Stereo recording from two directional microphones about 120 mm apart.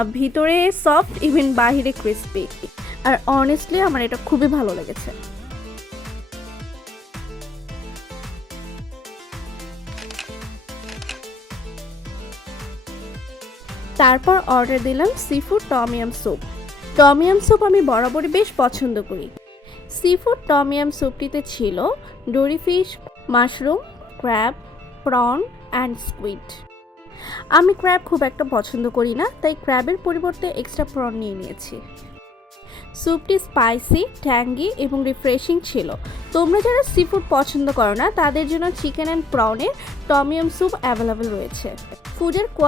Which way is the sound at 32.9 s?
40° left (ahead or behind).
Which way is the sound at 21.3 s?
35° left (ahead or behind).